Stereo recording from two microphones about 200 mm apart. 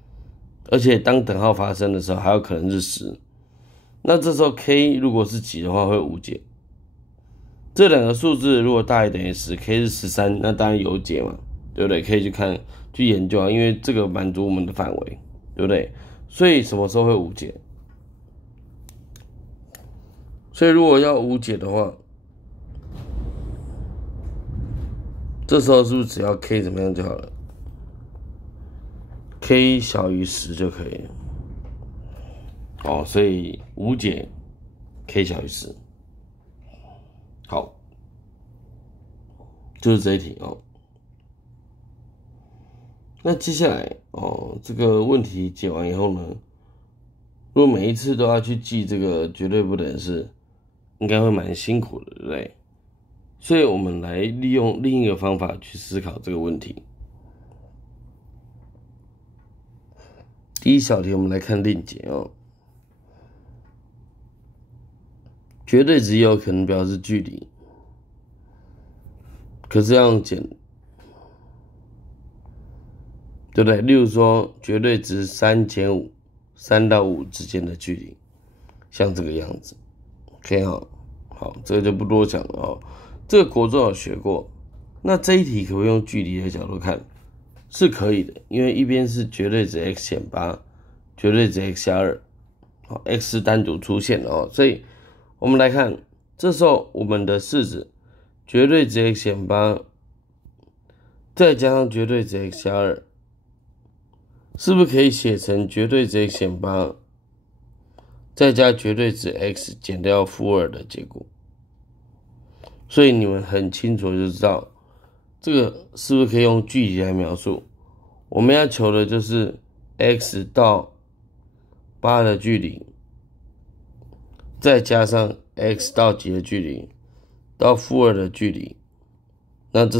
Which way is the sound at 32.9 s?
10° left (ahead or behind).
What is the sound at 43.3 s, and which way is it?
Speech, 15° left (ahead or behind).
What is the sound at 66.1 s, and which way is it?
Speech, 40° left (ahead or behind).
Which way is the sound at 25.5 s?
15° left (ahead or behind).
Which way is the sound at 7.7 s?
10° left (ahead or behind).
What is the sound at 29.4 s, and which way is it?
Speech, 15° left (ahead or behind).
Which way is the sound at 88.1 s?
40° left (ahead or behind).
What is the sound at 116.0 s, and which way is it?
Speech, centre (ahead or behind).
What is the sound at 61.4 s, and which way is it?
Speech, 40° left (ahead or behind).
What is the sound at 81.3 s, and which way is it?
Speech, 40° left (ahead or behind).